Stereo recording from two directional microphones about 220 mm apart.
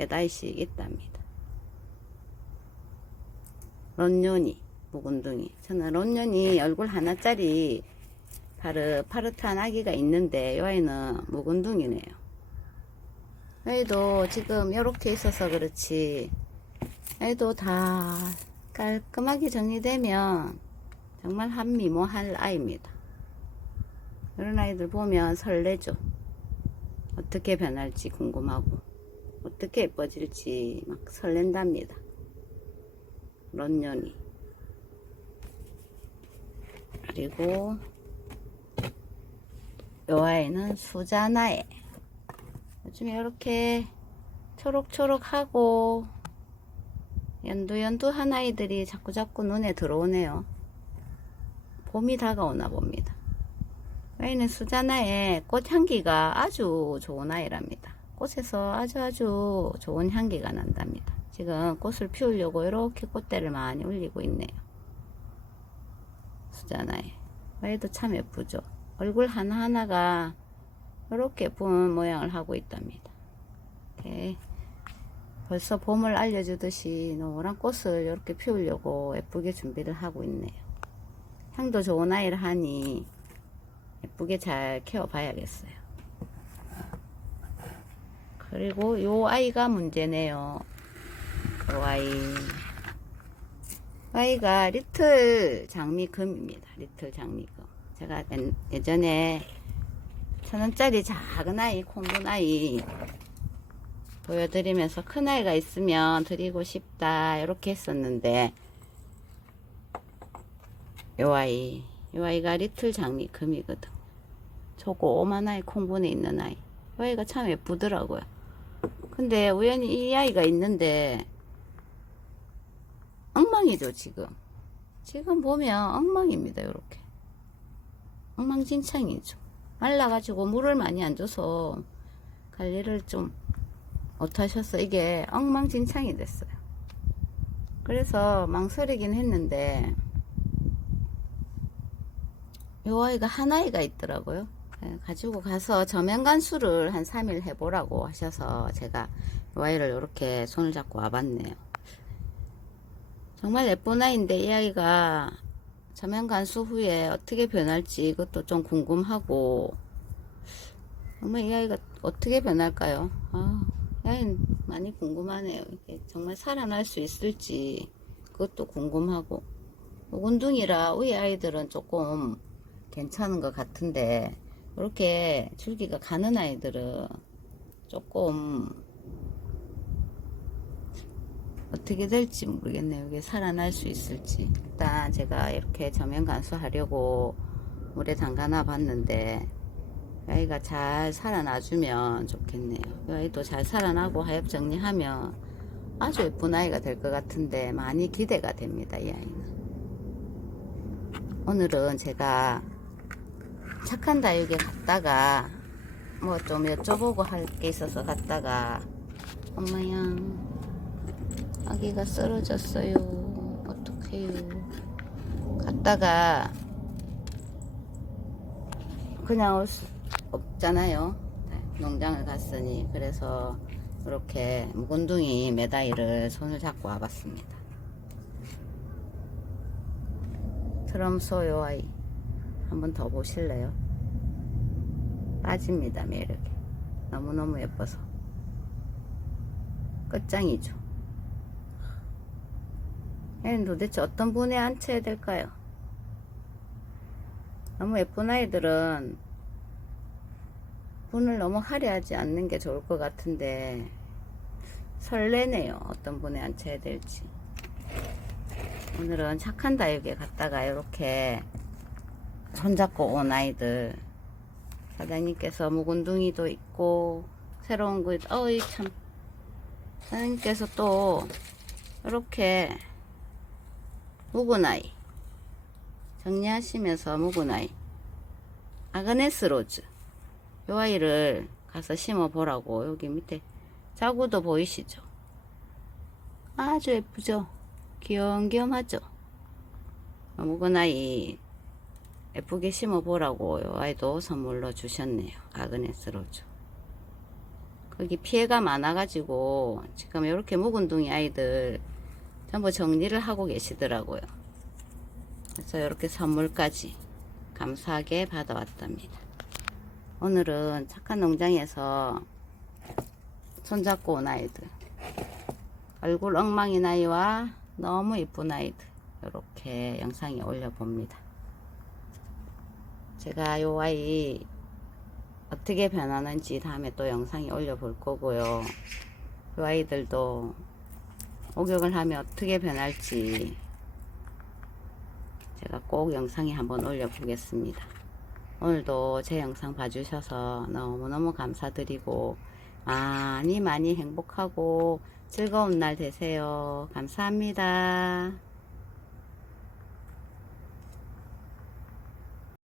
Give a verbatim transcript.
날씨겠답니다. 런년이 묵은둥이. 저는 런년이 얼굴 하나짜리 파릇파릇한 아기가 있는데 이 아이는 묵은둥이네요. 얘도 지금 이렇게 있어서 그렇지, 얘도 다 깔끔하게 정리되면 정말 한미모할 아이입니다. 이런 아이들 보면 설레죠. 어떻게 변할지 궁금하고 어떻게 예뻐질지 막 설렌답니다. 런년이. 그리고 요 아이는 수자나에. 요즘에 이렇게 초록초록하고 연두연두한 아이들이 자꾸자꾸 눈에 들어오네요. 봄이 다가오나 봅니다. 아이는 수자나에 꽃향기가 아주 좋은 아이랍니다. 꽃에서 아주아주 좋은 향기가 난답니다. 지금 꽃을 피우려고 이렇게 꽃대를 많이 올리고 있네요. 수자나에. 얘도 참 예쁘죠. 얼굴 하나하나가 이렇게 예쁜 모양을 하고 있답니다. 이렇게 벌써 봄을 알려주듯이 노란 꽃을 이렇게 피우려고 예쁘게 준비를 하고 있네요. 향도 좋은 아이를 하니 예쁘게 잘 키워 봐야겠어요. 그리고 요 아이가 문제네요. 요 아이. 아이가 리틀 장미금입니다. 리틀 장미금. 제가 예전에 천원짜리 작은 아이, 콩분 아이 보여드리면서 큰 아이가 있으면 드리고 싶다 이렇게 했었는데, 요 아이, 요 아이가 리틀 장미금이거든. 조그만 아이, 콩분에 있는 아이. 요 아이가 참 예쁘더라고요. 근데 우연히 이 아이가 있는데 엉망이죠. 지금 지금 보면 엉망입니다. 요렇게 엉망진창이죠. 말라가지고 물을 많이 안 줘서 관리를 좀 못하셔서 이게 엉망진창이 됐어요. 그래서 망설이긴 했는데 요 아이가 한 아이가 있더라고요. 가지고 가서 저면간수를 한 삼 일 해보라고 하셔서 제가 요 아이를 이렇게 손을 잡고 와봤네요. 정말 예쁜 아이인데 이 아이가 저면간수 후에 어떻게 변할지 이것도 좀 궁금하고, 정말 이 아이가 어떻게 변할까요? 아, 이 아이는 많이 궁금하네요. 이게 정말 살아날 수 있을지 그것도 궁금하고, 묵은둥이라 우리 아이들은 조금 괜찮은 것 같은데 이렇게 줄기가 가는 아이들은 조금 어떻게 될지 모르겠네요. 이게 살아날 수 있을지. 일단 제가 이렇게 저면 간수하려고 물에 담가놔 봤는데 이 아이가 잘 살아나주면 좋겠네요. 이 아이도 잘 살아나고 하엽 정리하면 아주 예쁜 아이가 될 것 같은데 많이 기대가 됩니다. 이 아이는. 오늘은 제가 착한 다육에 갔다가 뭐 좀 여쭤보고 할 게 있어서 갔다가 엄마야 아기가 쓰러졌어요. 어떡해요. 갔다가 그냥 올 수 없잖아요. 농장을 갔으니. 그래서 이렇게 묵은둥이 메다이를 손을 잡고 와봤습니다. 트럼소요 아이 한번 더 보실래요? 빠집니다. 매력이 너무너무 예뻐서 끝장이죠. 얘는 도대체 어떤 분에 앉혀야 될까요? 너무 예쁜 아이들은 분을 너무 화려하지 않는 게 좋을 것 같은데 설레네요. 어떤 분에 앉혀야 될지. 오늘은 착한 다육에 갔다가 이렇게 손잡고 온 아이들, 사장님께서 묵은둥이도 있고 새로운 거, 어이 참, 사장님께서 또 이렇게 묵은 아이 정리하시면서 묵은 아이 아그네스 로즈 요 아이를 가서 심어 보라고. 여기 밑에 자구도 보이시죠? 아주 예쁘죠? 귀염귀염하죠? 묵은 아이 예쁘게 심어 보라고 요 아이도 선물로 주셨네요. 아그네스 로즈. 거기 피해가 많아 가지고 지금 이렇게 묵은둥이 아이들 전부 정리를 하고 계시더라고요. 그래서 이렇게 선물까지 감사하게 받아왔답니다. 오늘은 착한 농장에서 손잡고 온 아이들, 얼굴 엉망인 아이와 너무 이쁜 아이들 이렇게 영상에 올려봅니다. 제가 요 아이 어떻게 변하는지 다음에 또 영상에 올려볼 거고요. 요 아이들도 목욕을 하면 어떻게 변할지 제가 꼭 영상에 한번 올려보겠습니다. 오늘도 제 영상 봐주셔서 너무너무 감사드리고 많이 많이 행복하고 즐거운 날 되세요. 감사합니다.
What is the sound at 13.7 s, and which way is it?
Speech, 15° left (ahead or behind).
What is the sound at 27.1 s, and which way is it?
Speech, 10° left (ahead or behind).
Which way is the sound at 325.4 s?
5° left (ahead or behind).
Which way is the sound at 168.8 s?
25° left (ahead or behind).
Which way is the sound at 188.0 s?
15° left (ahead or behind).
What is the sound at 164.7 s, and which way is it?
Speech, 30° left (ahead or behind).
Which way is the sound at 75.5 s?
10° left (ahead or behind).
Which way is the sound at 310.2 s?
10° left (ahead or behind).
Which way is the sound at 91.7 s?
5° left (ahead or behind).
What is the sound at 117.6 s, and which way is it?
A woman's voice, centre (ahead or behind).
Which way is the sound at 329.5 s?
10° left (ahead or behind).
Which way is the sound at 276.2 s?
10° right (ahead or behind).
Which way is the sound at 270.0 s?
15° right (ahead or behind).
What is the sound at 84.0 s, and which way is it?
Speech, 5° left (ahead or behind).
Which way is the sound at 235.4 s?
15° left (ahead or behind).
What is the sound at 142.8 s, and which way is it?
Speech, 20° left (ahead or behind).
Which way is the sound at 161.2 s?
25° left (ahead or behind).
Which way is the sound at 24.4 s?
10° left (ahead or behind).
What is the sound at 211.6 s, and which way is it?
A woman's voice, centre (ahead or behind).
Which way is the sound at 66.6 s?
5° left (ahead or behind).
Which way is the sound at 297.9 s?
5° right (ahead or behind).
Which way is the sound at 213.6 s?
Centre (ahead or behind).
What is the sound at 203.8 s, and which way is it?
A woman's voice, 15° left (ahead or behind).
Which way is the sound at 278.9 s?
10° right (ahead or behind).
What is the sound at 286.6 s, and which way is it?
A woman's voice, centre (ahead or behind).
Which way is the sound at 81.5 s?
10° left (ahead or behind).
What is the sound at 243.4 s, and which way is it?
Speech, 10° left (ahead or behind).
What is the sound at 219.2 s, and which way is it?
Speech, 10° left (ahead or behind).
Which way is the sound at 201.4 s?
15° left (ahead or behind).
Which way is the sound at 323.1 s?
Centre (ahead or behind).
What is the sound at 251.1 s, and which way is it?
Speech, 15° left (ahead or behind).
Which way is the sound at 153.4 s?
25° left (ahead or behind).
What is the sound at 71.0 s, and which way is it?
Speech, 5° left (ahead or behind).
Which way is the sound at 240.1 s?
10° left (ahead or behind).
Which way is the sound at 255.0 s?
10° left (ahead or behind).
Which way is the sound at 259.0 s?
5° left (ahead or behind).